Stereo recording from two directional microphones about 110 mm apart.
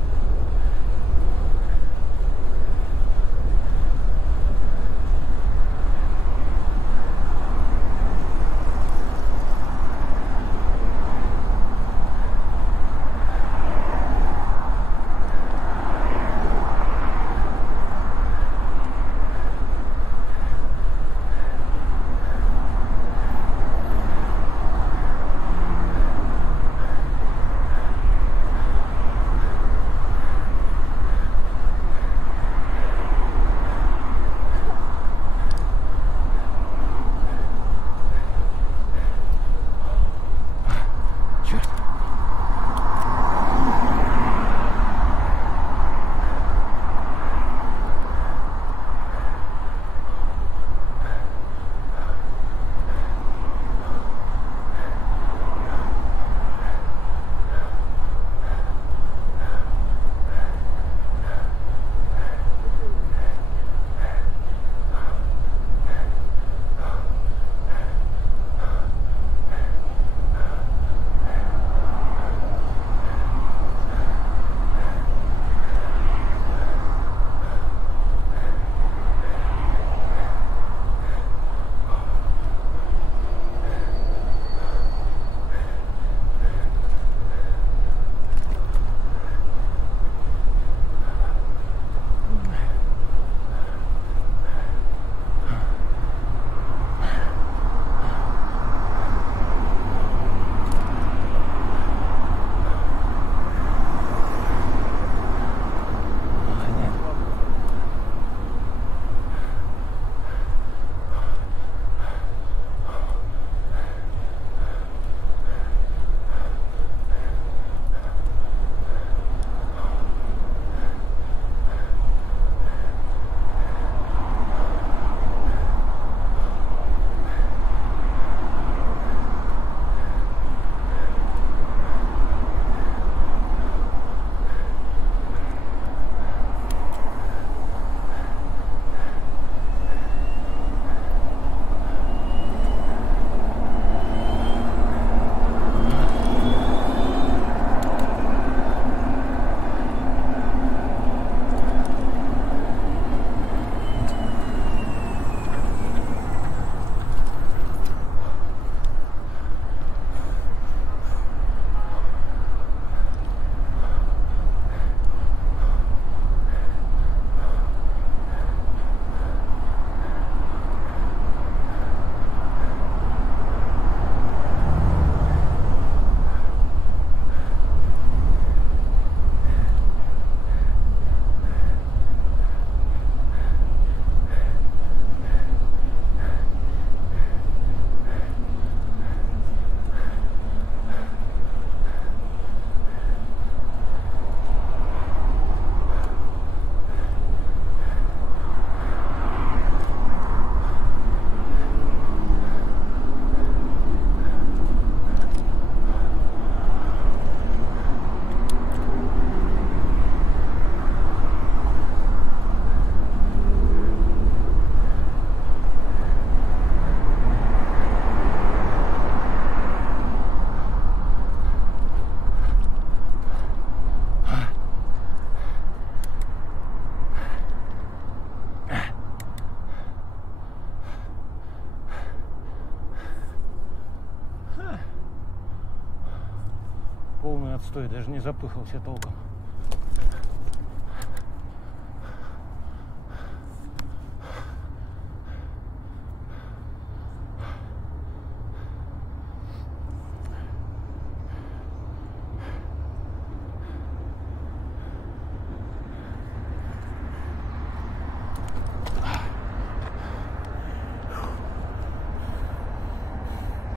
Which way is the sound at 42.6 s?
30° right (ahead or behind).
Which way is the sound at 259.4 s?
25° right (ahead or behind).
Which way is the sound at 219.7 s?
30° right (ahead or behind).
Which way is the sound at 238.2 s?
15° left (ahead or behind).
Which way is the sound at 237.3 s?
15° left (ahead or behind).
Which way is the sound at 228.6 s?
Centre (ahead or behind).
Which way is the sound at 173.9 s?
Centre (ahead or behind).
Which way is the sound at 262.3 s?
30° right (ahead or behind).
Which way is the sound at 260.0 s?
Centre (ahead or behind).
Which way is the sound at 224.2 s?
5° right (ahead or behind).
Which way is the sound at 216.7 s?
Centre (ahead or behind).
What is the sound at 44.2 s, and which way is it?
Vehicle, centre (ahead or behind).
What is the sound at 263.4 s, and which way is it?
Train, 30° right (ahead or behind).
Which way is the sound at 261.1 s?
25° left (ahead or behind).